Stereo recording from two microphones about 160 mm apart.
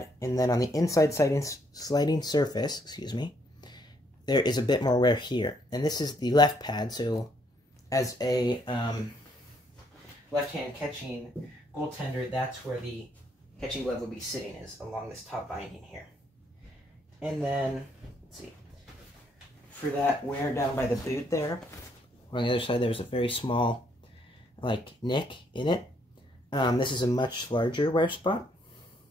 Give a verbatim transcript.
And then on the inside sliding, sliding surface, excuse me, there is a bit more wear here. And this is the left pad, so as a um, left-hand catching goaltender, that's where the catching glove will be sitting, is along this top binding here. And then, let's see, for that wear down by the boot there, on the other side there's a very small, like, nick in it. Um, this is a much larger wear spot.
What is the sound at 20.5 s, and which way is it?
Speech, 20° left (ahead or behind).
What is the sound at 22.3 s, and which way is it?
Speech, 30° left (ahead or behind).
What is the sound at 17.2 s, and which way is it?
Speech, 10° right (ahead or behind).